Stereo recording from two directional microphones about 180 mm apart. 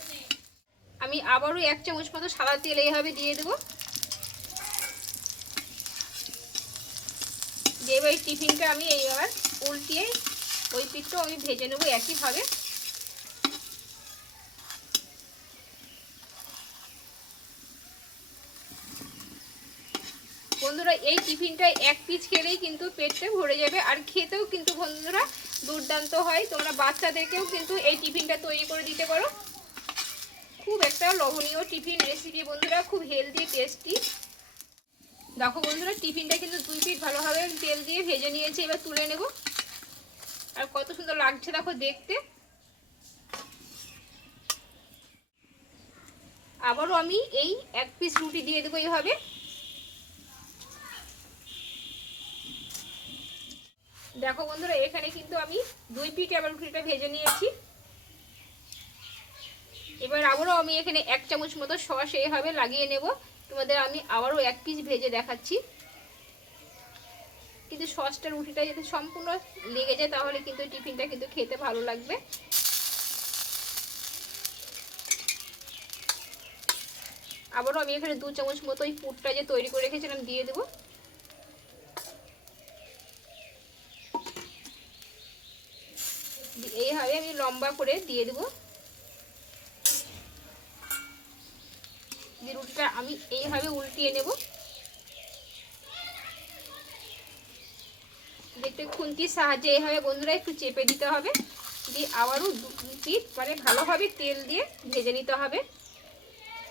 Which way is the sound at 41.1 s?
5° left (ahead or behind).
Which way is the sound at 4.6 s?
35° right (ahead or behind).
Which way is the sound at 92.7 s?
5° left (ahead or behind).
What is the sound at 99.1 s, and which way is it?
Speech, 10° left (ahead or behind).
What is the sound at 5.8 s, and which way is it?
Stir, 30° right (ahead or behind).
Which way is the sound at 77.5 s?
5° left (ahead or behind).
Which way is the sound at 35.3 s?
Centre (ahead or behind).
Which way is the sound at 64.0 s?
5° left (ahead or behind).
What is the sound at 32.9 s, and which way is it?
A woman's voice, 10° left (ahead or behind).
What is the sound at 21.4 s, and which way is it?
A woman's voice, 5° left (ahead or behind).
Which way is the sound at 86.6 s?
5° left (ahead or behind).